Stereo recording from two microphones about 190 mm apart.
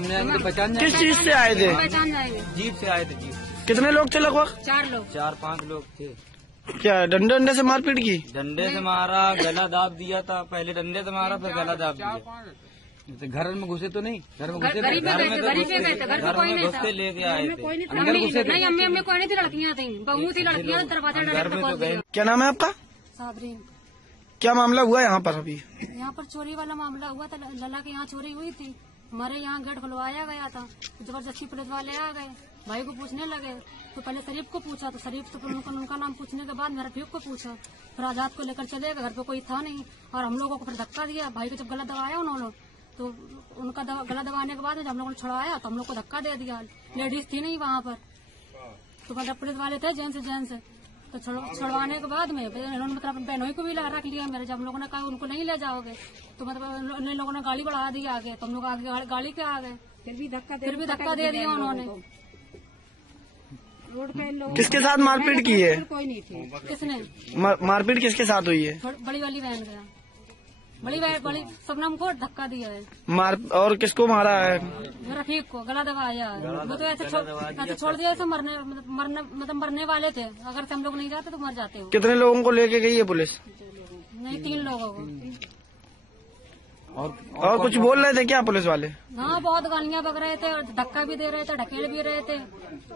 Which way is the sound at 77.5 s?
25° right (ahead or behind).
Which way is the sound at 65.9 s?
45° right (ahead or behind).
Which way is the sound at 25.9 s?
25° right (ahead or behind).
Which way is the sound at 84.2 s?
25° right (ahead or behind).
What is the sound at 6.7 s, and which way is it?
Speech, 5° right (ahead or behind).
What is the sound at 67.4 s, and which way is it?
A man's voice, 10° right (ahead or behind).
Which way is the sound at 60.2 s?
40° right (ahead or behind).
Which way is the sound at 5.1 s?
25° right (ahead or behind).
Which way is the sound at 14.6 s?
55° right (ahead or behind).